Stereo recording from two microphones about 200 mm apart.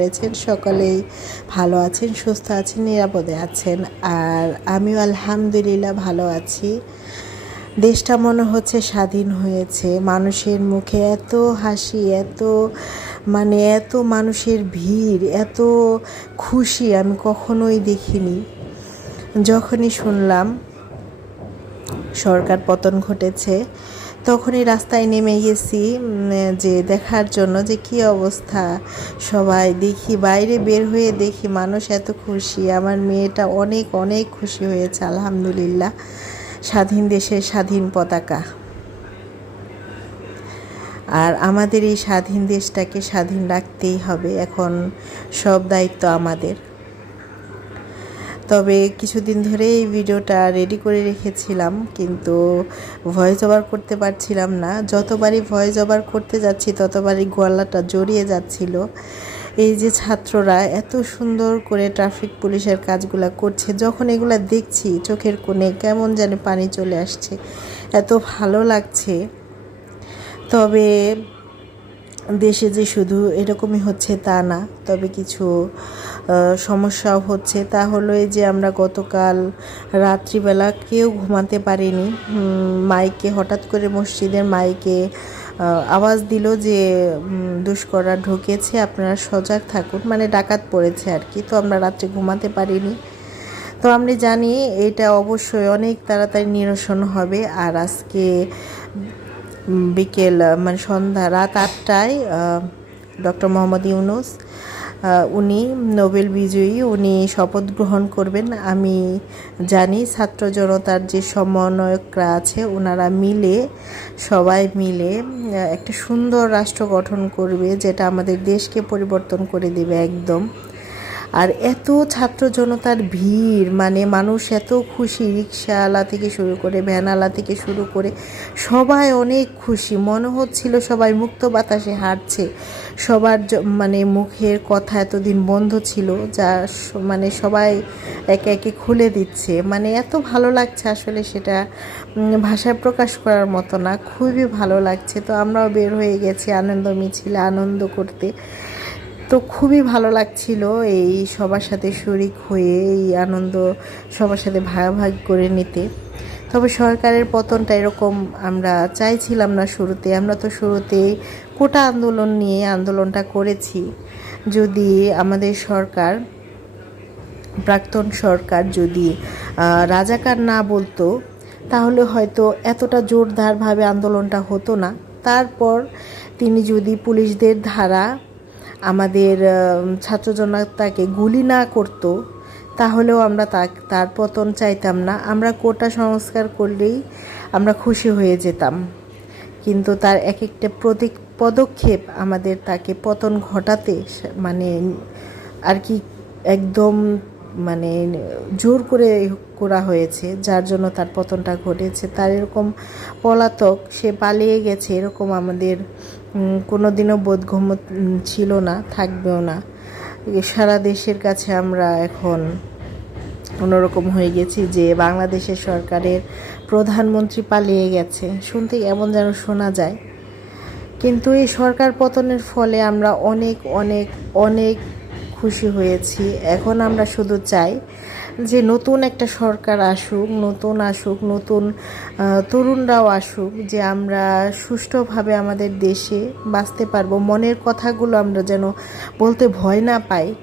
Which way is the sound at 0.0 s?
20° right (ahead or behind).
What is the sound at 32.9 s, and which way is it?
Speech, 20° right (ahead or behind).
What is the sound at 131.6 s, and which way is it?
Speech, 15° right (ahead or behind).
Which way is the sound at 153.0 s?
15° right (ahead or behind).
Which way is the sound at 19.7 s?
20° right (ahead or behind).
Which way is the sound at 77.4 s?
20° right (ahead or behind).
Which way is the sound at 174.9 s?
20° right (ahead or behind).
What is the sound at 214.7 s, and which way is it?
A woman's voice, 20° right (ahead or behind).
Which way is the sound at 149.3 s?
15° right (ahead or behind).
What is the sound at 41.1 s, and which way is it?
Speech, 20° right (ahead or behind).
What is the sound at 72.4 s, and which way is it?
A woman's voice, 20° right (ahead or behind).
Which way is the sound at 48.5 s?
20° right (ahead or behind).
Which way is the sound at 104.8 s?
20° right (ahead or behind).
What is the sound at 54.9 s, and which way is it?
Speech, 20° right (ahead or behind).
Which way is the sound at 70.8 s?
20° right (ahead or behind).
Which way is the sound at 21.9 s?
20° right (ahead or behind).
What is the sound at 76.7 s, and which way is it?
A woman's voice, 10° right (ahead or behind).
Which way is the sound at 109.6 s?
20° right (ahead or behind).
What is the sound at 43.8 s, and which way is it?
Speech, 20° right (ahead or behind).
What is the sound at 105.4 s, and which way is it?
A woman's voice, 20° right (ahead or behind).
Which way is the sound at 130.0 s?
Centre (ahead or behind).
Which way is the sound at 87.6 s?
20° right (ahead or behind).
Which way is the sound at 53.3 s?
20° right (ahead or behind).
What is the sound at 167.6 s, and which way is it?
A woman's voice, 15° right (ahead or behind).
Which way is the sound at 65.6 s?
20° right (ahead or behind).